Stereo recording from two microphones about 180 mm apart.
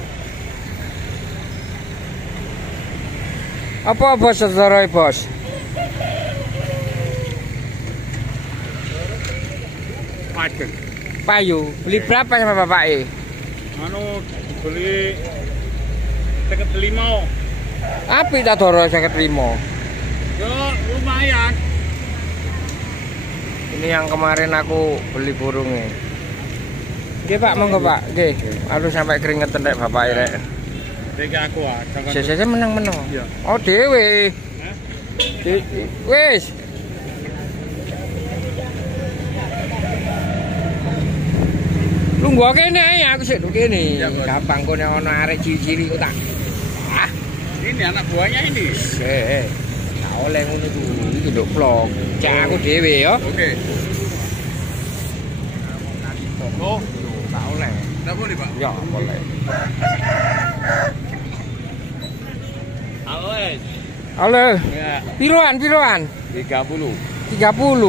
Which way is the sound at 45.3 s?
55° left (ahead or behind).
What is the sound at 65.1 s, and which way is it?
Speech, 40° left (ahead or behind).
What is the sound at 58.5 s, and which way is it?
Speech, 30° left (ahead or behind).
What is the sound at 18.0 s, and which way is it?
Speech, 25° left (ahead or behind).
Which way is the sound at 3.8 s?
25° left (ahead or behind).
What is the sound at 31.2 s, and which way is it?
Speech, 50° right (ahead or behind).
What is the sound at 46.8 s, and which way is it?
Vehicle, 50° left (ahead or behind).